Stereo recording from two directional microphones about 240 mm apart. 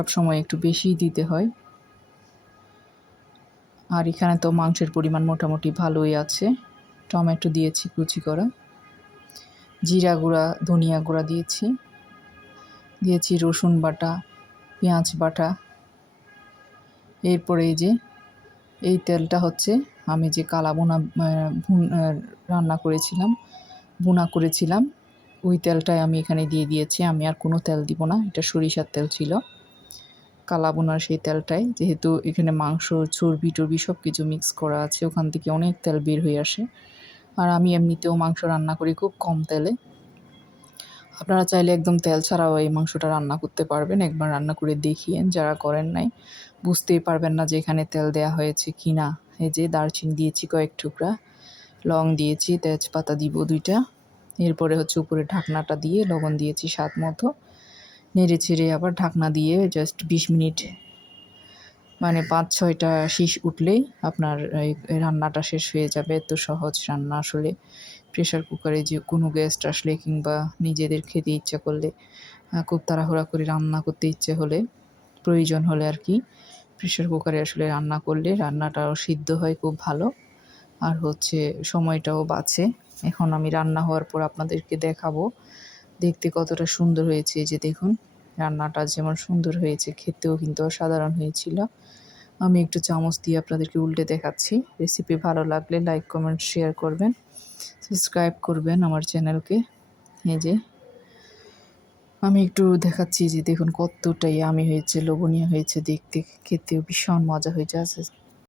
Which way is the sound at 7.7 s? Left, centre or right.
Centre.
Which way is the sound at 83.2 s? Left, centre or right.
Centre.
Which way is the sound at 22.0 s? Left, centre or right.
Centre.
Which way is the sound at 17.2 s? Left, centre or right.
Centre.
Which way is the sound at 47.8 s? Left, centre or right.
Centre.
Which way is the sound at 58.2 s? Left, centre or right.
Centre.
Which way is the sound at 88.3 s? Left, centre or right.
Centre.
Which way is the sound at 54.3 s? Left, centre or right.
Centre.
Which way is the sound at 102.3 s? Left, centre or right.
Centre.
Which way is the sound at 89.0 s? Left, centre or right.
Centre.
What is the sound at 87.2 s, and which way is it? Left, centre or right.
Speech, centre.